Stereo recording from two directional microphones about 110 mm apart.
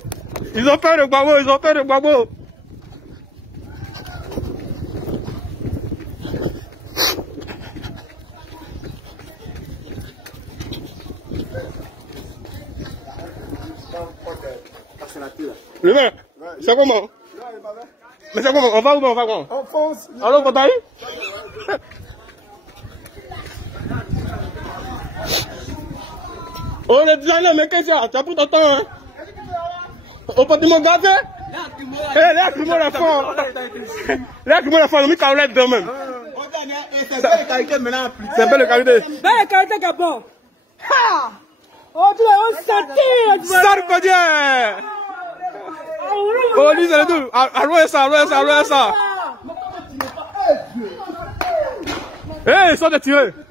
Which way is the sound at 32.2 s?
30° right (ahead or behind).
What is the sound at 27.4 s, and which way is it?
A woman's voice, 50° right (ahead or behind).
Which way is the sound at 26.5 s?
75° right (ahead or behind).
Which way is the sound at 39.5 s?
20° left (ahead or behind).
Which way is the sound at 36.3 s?
70° right (ahead or behind).